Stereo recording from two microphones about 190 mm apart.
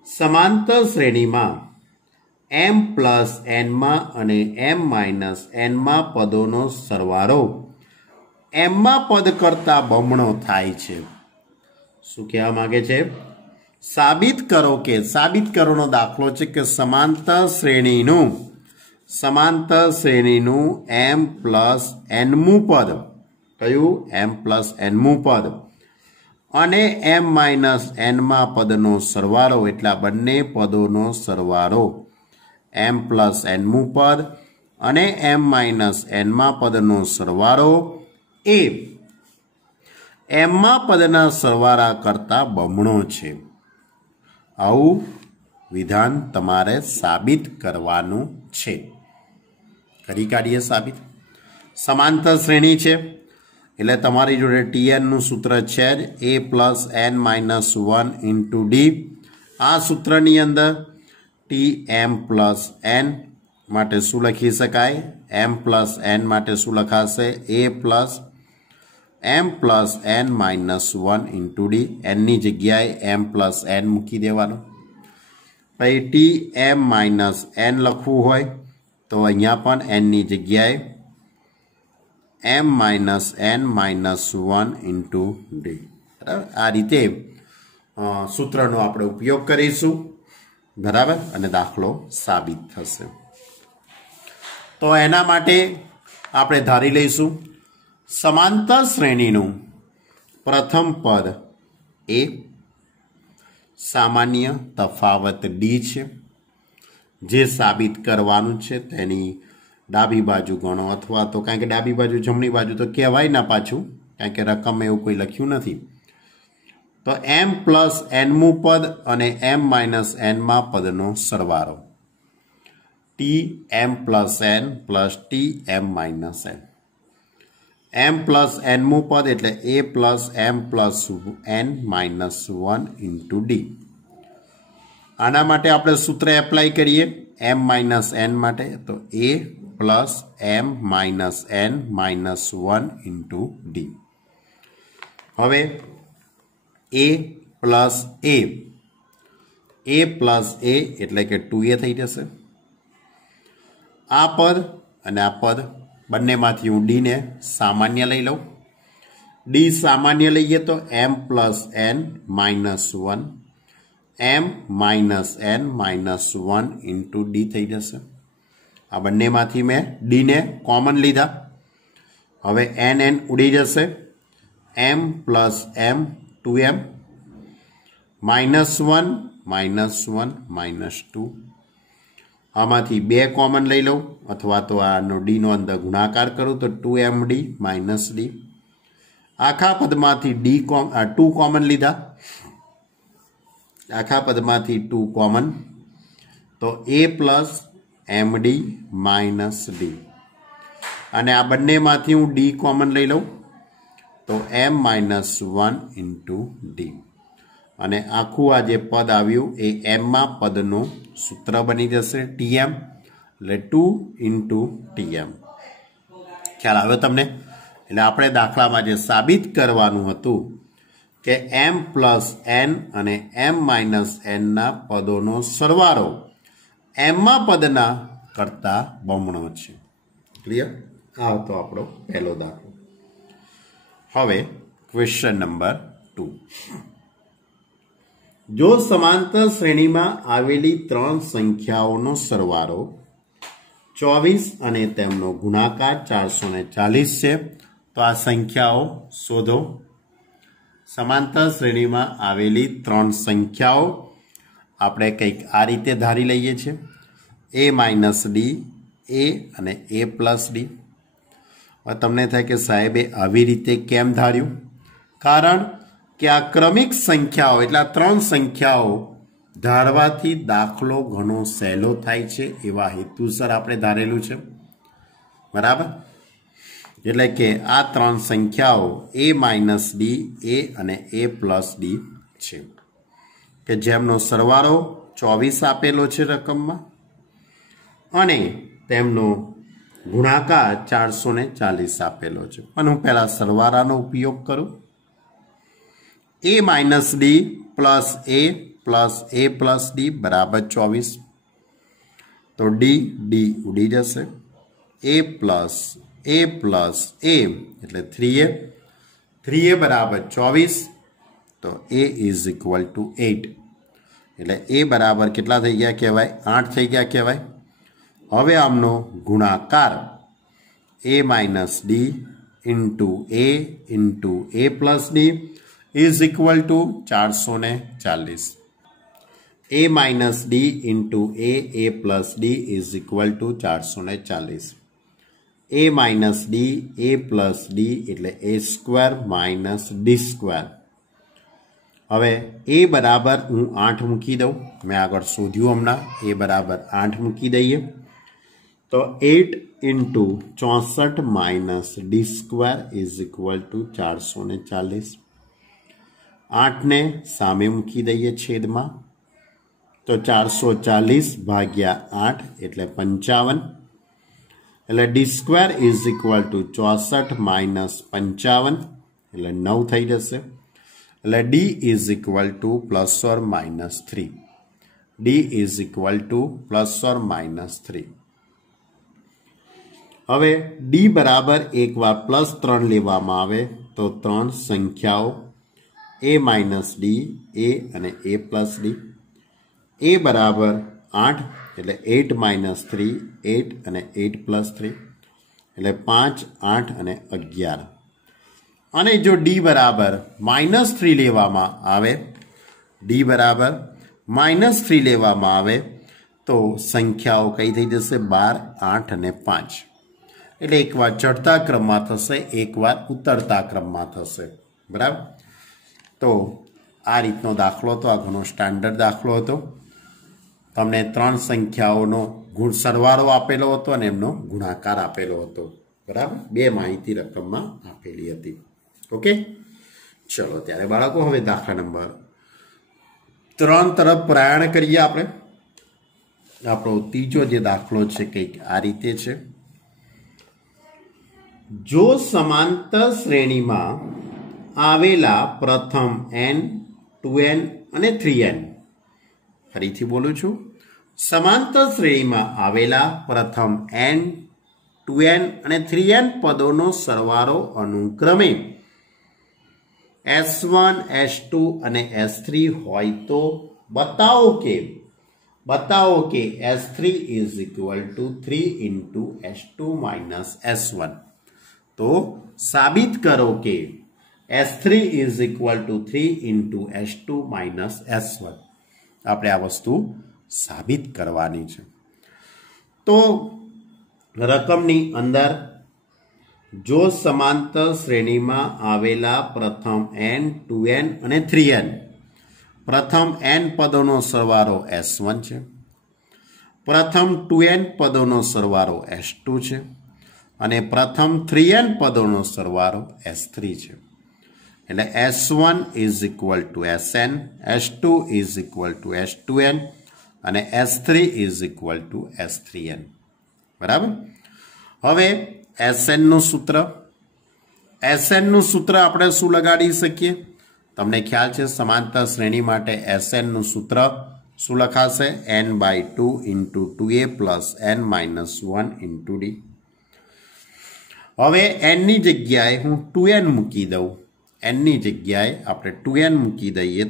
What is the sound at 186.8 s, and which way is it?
A man's voice, 50° left (ahead or behind).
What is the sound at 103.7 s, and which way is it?
Speech, 50° left (ahead or behind).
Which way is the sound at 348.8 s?
35° left (ahead or behind).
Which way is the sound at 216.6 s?
55° left (ahead or behind).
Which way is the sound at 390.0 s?
40° left (ahead or behind).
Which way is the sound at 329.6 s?
45° left (ahead or behind).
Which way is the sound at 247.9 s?
60° left (ahead or behind).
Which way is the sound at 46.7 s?
55° left (ahead or behind).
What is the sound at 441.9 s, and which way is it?
Speech, 40° left (ahead or behind).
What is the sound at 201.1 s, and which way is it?
A man's voice, 50° left (ahead or behind).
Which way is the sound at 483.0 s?
55° left (ahead or behind).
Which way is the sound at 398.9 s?
50° left (ahead or behind).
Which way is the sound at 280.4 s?
60° left (ahead or behind).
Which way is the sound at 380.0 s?
35° left (ahead or behind).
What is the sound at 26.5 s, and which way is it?
A man's voice, 60° left (ahead or behind).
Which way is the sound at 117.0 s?
50° left (ahead or behind).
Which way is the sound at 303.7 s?
60° left (ahead or behind).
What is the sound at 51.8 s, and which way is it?
Speech, 55° left (ahead or behind).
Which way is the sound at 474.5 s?
50° left (ahead or behind).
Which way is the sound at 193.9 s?
55° left (ahead or behind).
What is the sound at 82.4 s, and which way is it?
Speech, 60° left (ahead or behind).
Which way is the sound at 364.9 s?
40° left (ahead or behind).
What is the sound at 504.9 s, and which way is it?
Speech, 55° left (ahead or behind).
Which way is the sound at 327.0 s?
50° left (ahead or behind).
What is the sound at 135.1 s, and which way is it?
A man's voice, 55° left (ahead or behind).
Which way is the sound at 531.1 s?
50° left (ahead or behind).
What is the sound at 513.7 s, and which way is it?
Speech, 50° left (ahead or behind).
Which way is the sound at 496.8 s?
55° left (ahead or behind).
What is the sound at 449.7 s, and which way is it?
Speech, 55° left (ahead or behind).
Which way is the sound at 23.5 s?
50° left (ahead or behind).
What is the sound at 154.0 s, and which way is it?
A man's voice, 50° left (ahead or behind).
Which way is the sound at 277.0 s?
60° left (ahead or behind).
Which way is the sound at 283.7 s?
60° left (ahead or behind).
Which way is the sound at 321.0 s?
60° left (ahead or behind).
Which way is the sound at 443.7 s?
45° left (ahead or behind).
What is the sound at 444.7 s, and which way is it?
Speech, 45° left (ahead or behind).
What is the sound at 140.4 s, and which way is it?
Speech, 55° left (ahead or behind).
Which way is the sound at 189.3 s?
50° left (ahead or behind).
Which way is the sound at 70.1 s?
60° left (ahead or behind).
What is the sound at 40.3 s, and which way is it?
A man's voice, 60° left (ahead or behind).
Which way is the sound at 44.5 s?
60° left (ahead or behind).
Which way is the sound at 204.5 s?
50° left (ahead or behind).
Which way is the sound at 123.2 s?
45° left (ahead or behind).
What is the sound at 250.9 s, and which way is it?
Speech, 65° left (ahead or behind).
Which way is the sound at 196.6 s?
50° left (ahead or behind).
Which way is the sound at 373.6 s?
50° left (ahead or behind).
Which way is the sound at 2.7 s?
50° left (ahead or behind).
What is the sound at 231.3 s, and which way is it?
Speech, 45° left (ahead or behind).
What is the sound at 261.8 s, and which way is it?
Speech, 50° left (ahead or behind).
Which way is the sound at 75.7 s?
60° left (ahead or behind).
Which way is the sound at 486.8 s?
45° left (ahead or behind).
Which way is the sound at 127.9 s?
50° left (ahead or behind).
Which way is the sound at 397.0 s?
40° left (ahead or behind).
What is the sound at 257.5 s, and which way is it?
Speech, 55° left (ahead or behind).